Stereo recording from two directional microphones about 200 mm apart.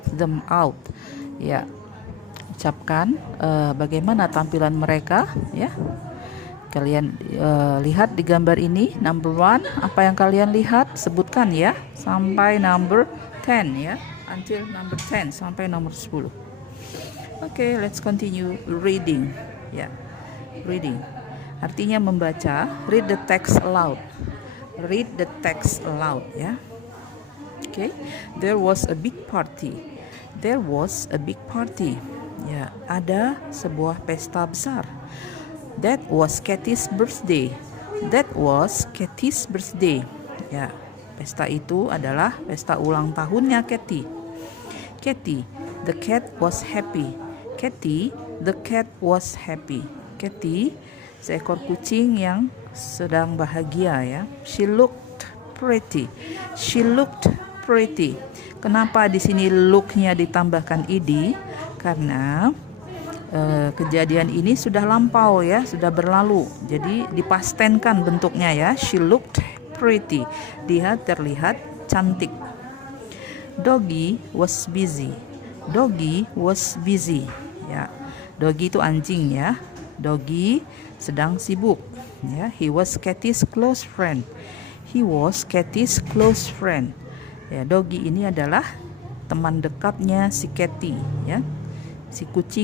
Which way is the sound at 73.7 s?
60° left (ahead or behind).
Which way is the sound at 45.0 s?
60° left (ahead or behind).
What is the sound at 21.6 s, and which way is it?
A woman's voice, 55° left (ahead or behind).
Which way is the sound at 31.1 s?
60° left (ahead or behind).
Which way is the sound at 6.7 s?
50° left (ahead or behind).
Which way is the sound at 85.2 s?
60° left (ahead or behind).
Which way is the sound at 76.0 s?
60° left (ahead or behind).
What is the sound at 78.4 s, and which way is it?
Speech, 60° left (ahead or behind).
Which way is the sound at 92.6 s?
55° left (ahead or behind).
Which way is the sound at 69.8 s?
60° left (ahead or behind).